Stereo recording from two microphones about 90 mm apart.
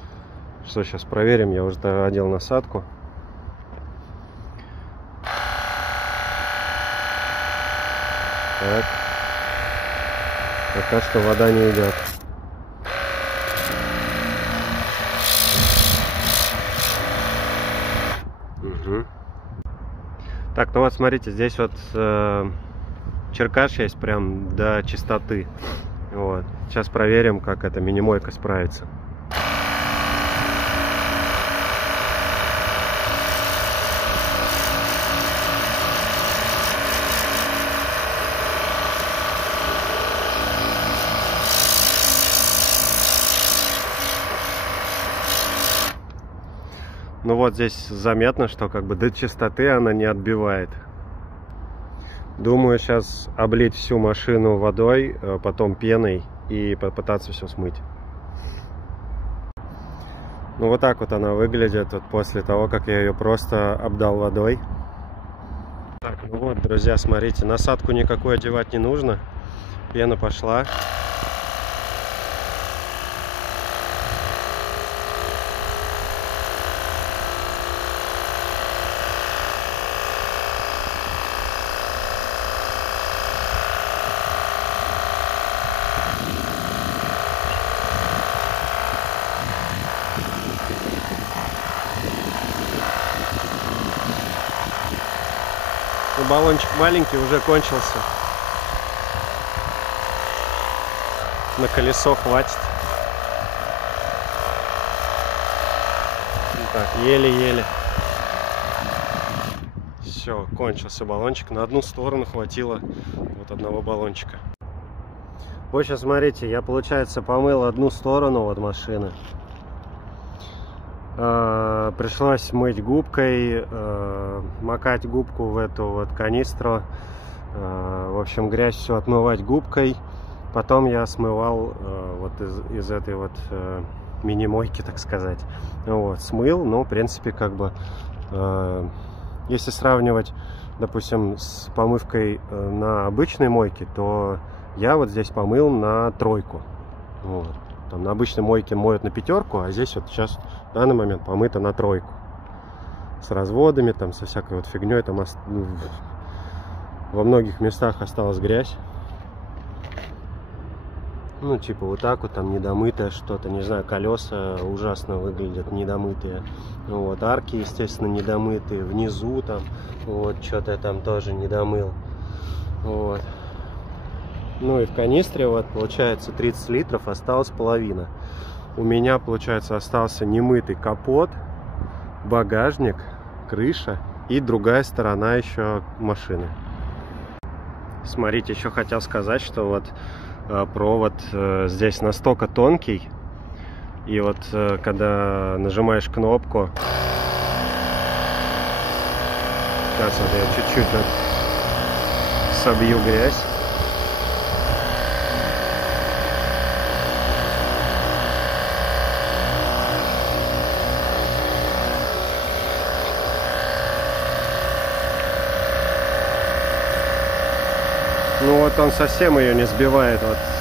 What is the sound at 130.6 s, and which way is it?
Speech, 45° left (ahead or behind).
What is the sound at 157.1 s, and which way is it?
Speech, 40° left (ahead or behind).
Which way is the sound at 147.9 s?
50° left (ahead or behind).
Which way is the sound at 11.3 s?
25° left (ahead or behind).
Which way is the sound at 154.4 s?
30° left (ahead or behind).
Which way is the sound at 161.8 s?
45° left (ahead or behind).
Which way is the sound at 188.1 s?
20° left (ahead or behind).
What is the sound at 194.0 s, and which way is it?
Speech, 5° left (ahead or behind).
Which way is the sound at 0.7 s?
20° left (ahead or behind).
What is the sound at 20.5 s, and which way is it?
Speech, 15° left (ahead or behind).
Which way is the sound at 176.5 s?
30° left (ahead or behind).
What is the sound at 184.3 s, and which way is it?
Speech, 5° left (ahead or behind).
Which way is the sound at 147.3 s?
65° left (ahead or behind).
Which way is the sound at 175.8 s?
55° left (ahead or behind).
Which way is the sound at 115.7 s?
20° left (ahead or behind).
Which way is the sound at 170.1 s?
55° left (ahead or behind).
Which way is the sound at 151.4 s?
35° left (ahead or behind).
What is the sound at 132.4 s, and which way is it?
Speech, 25° left (ahead or behind).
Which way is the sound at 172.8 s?
55° left (ahead or behind).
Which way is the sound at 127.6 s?
45° left (ahead or behind).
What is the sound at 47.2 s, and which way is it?
Speech, 15° left (ahead or behind).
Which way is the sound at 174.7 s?
90° left.